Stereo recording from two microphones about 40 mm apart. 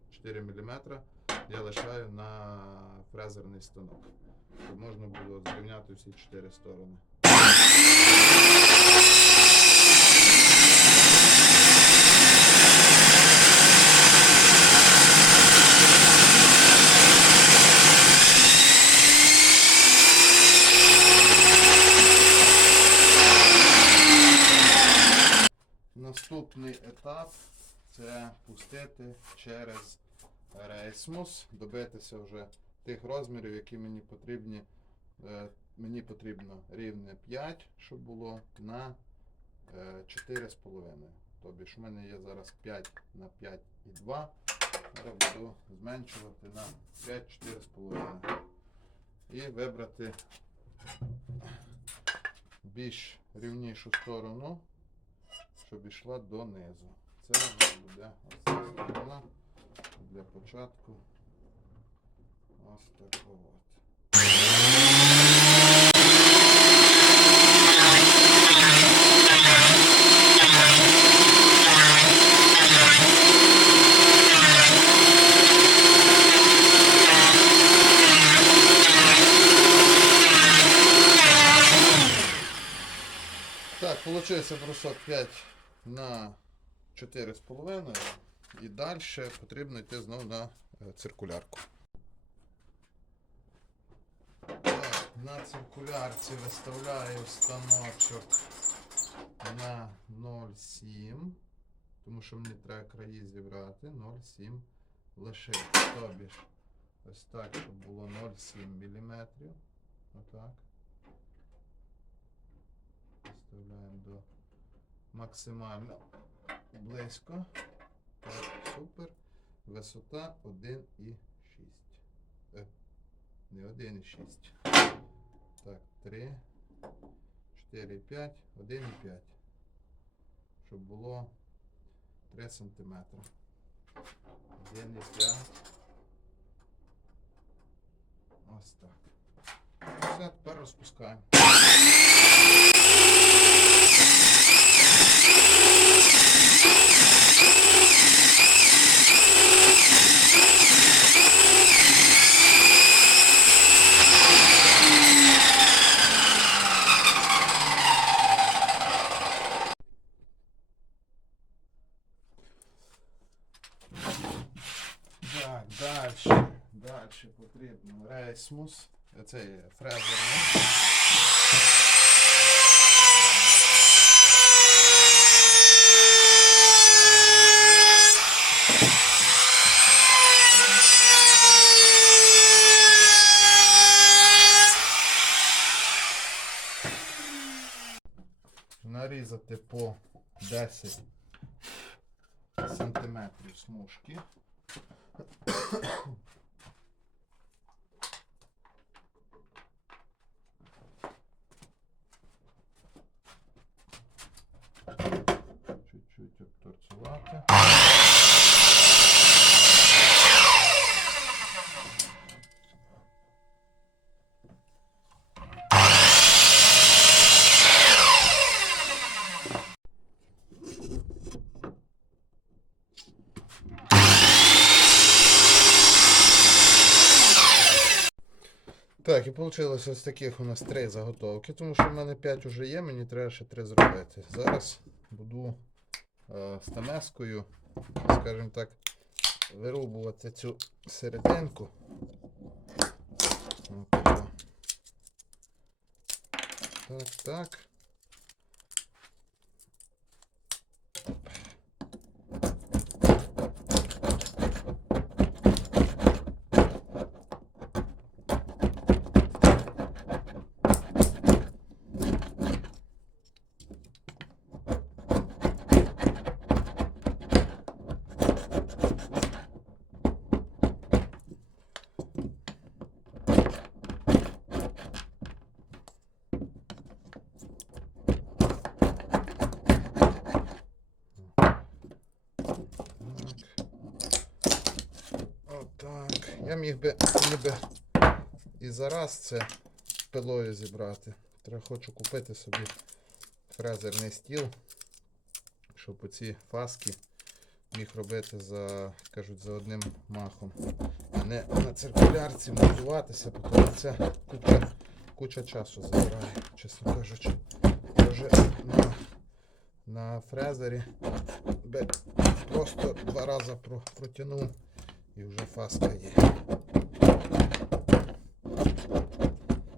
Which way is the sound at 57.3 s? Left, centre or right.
Centre.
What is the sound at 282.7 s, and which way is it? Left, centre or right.
Patter, centre.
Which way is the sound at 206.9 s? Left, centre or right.
Centre.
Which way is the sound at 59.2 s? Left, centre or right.
Centre.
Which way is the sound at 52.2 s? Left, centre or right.
Right.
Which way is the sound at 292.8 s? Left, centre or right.
Centre.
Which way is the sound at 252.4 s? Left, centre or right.
Centre.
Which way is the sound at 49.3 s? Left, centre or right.
Right.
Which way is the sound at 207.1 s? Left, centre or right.
Right.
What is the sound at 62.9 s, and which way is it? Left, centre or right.
Speech, centre.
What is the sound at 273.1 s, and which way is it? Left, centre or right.
Thunk, centre.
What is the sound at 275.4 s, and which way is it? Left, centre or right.
Thunk, centre.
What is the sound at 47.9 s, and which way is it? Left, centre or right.
Speech, centre.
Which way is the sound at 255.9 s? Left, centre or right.
Centre.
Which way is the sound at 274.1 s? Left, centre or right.
Centre.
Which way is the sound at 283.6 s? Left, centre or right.
Centre.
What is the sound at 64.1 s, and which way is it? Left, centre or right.
Vacuum cleaner, centre.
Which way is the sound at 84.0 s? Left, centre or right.
Centre.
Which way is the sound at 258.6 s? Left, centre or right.
Centre.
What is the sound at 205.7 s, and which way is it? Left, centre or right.
Drawer open or close, centre.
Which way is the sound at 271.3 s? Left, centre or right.
Centre.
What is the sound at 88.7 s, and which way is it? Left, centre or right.
Speech, centre.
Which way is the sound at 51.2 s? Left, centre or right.
Right.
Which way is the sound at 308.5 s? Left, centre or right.
Centre.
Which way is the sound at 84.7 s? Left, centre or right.
Right.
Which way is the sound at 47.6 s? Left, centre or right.
Right.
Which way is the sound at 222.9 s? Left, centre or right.
Centre.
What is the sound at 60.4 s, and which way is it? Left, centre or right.
Speech, right.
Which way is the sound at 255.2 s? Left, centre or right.
Right.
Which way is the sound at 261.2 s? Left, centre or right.
Centre.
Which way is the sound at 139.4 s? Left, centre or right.
Centre.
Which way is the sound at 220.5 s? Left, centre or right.
Centre.